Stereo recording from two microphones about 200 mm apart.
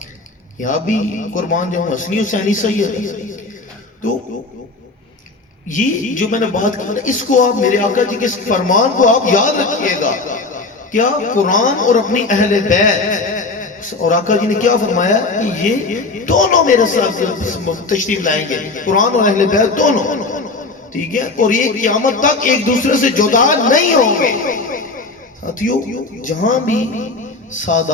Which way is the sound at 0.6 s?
40° left (ahead or behind).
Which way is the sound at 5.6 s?
40° left (ahead or behind).